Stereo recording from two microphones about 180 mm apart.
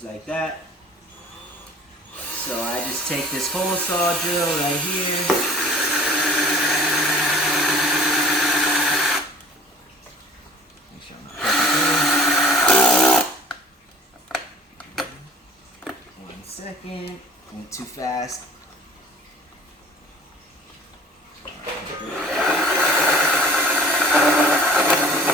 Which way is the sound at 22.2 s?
Centre (ahead or behind).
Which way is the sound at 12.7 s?
5° left (ahead or behind).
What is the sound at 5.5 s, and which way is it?
Blender, centre (ahead or behind).